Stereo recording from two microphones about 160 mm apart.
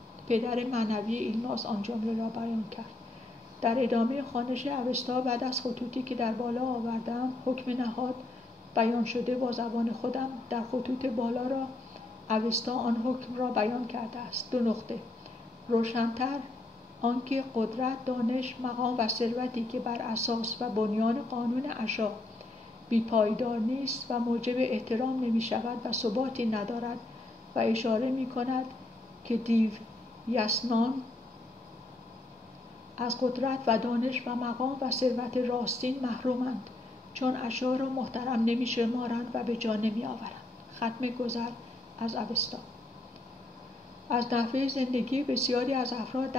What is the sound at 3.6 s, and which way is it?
A woman's voice, 45° right (ahead or behind).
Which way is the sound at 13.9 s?
45° right (ahead or behind).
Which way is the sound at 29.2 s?
45° right (ahead or behind).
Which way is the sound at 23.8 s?
45° right (ahead or behind).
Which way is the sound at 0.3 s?
45° right (ahead or behind).